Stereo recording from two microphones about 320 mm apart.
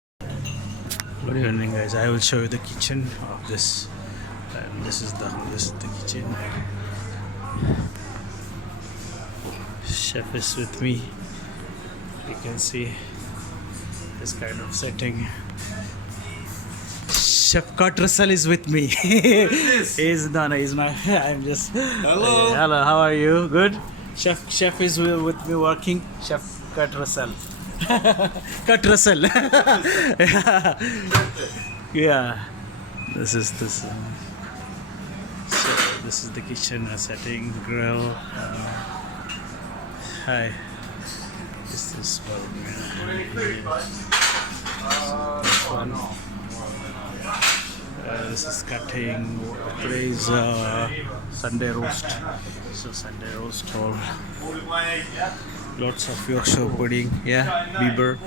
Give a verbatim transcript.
Good evening, guys. I will show you the kitchen of this. And this is the this is the kitchen. Chef is with me. You can see this kind of setting. Chef Kurt Russell is with me. He's no, no, he's my. I'm just. Hello. Uh, hello. How are you? Good. Chef Chef is with me working. Chef Kurt Russell. Kurt Russell. yeah. yeah. This is this. Uh, so this is the kitchen uh, setting, grill. Uh, hi. This is one. This one. Uh, this is cutting. Today is uh, Sunday roast. So Sunday roast or lots of Yorkshire pudding. Yeah, Bieber.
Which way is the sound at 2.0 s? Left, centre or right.
Left.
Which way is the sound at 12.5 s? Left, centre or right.
Left.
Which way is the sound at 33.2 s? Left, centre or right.
Left.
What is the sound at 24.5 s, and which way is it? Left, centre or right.
Speech, centre.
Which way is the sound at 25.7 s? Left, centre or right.
Centre.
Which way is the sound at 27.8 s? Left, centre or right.
Left.